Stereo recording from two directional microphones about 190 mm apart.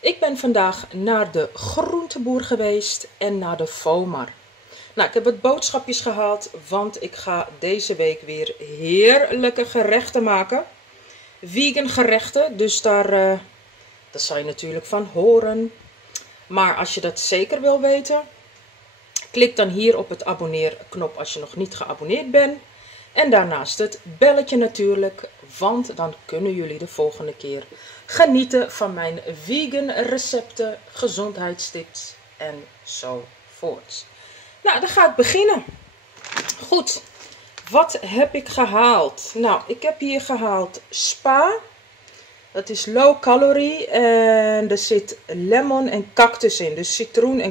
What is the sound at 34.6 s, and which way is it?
A woman's voice, 40° left (ahead or behind).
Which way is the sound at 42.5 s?
20° left (ahead or behind).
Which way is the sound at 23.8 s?
30° left (ahead or behind).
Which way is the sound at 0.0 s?
30° left (ahead or behind).